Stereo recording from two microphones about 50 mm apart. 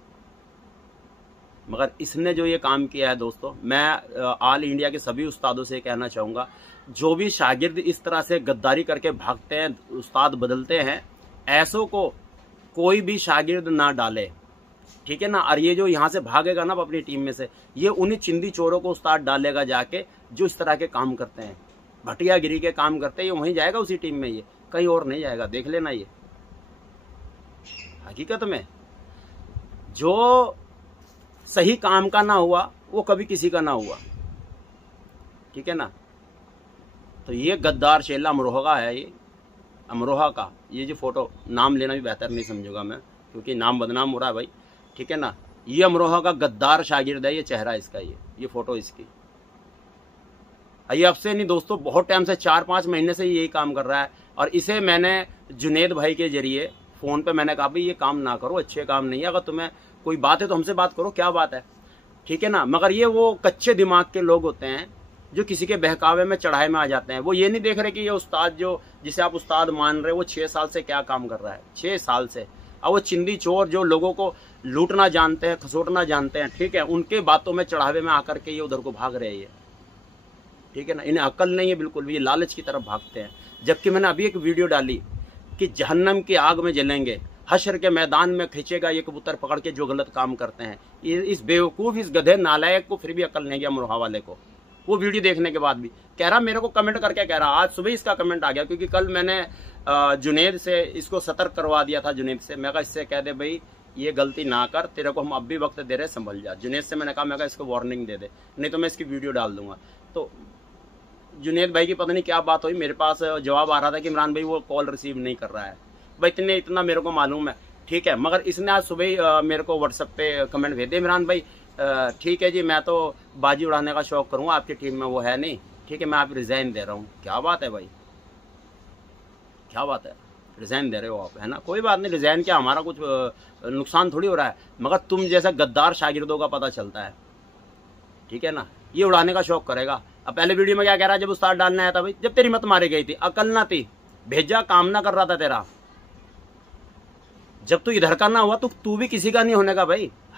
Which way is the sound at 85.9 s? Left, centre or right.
Right.